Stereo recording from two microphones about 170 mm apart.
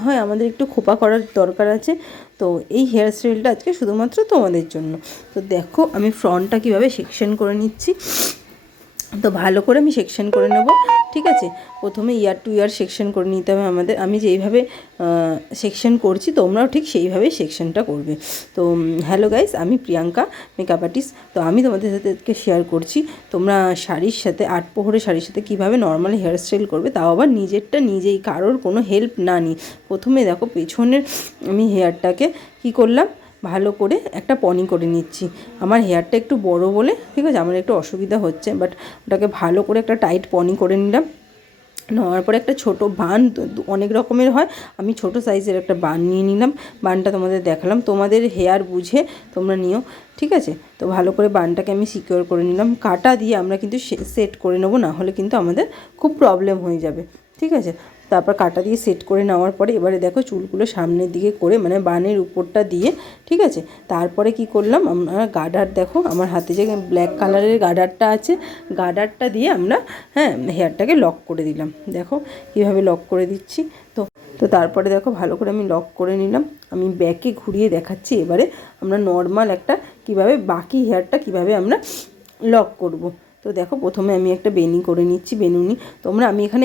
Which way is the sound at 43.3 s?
5° right (ahead or behind).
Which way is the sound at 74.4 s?
15° left (ahead or behind).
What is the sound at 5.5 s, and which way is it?
Speech, 15° left (ahead or behind).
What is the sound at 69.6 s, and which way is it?
A woman's voice, centre (ahead or behind).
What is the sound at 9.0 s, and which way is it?
Speech, 15° left (ahead or behind).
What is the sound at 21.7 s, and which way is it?
Speech, centre (ahead or behind).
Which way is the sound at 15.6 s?
5° left (ahead or behind).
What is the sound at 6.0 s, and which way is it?
Speech, centre (ahead or behind).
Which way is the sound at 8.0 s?
Centre (ahead or behind).